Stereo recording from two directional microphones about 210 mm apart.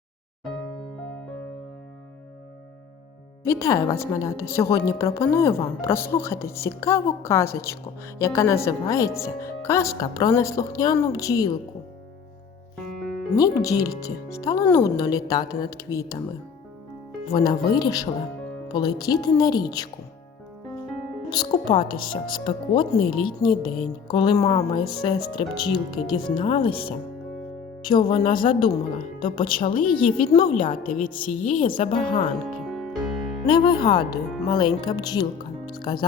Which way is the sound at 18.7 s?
20° left (ahead or behind).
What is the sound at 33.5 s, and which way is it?
Speech, 20° left (ahead or behind).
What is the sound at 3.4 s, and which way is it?
Speech, 10° left (ahead or behind).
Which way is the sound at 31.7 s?
25° left (ahead or behind).